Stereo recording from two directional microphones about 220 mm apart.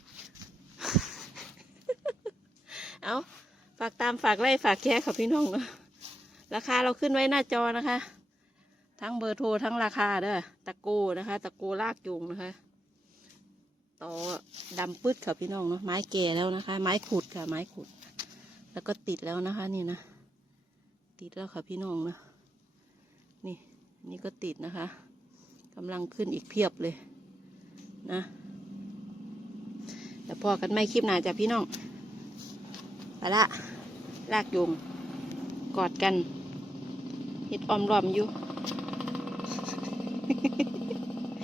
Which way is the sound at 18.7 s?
5° right (ahead or behind).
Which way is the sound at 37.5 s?
Centre (ahead or behind).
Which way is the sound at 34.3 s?
Centre (ahead or behind).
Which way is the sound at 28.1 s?
5° right (ahead or behind).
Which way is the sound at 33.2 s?
15° right (ahead or behind).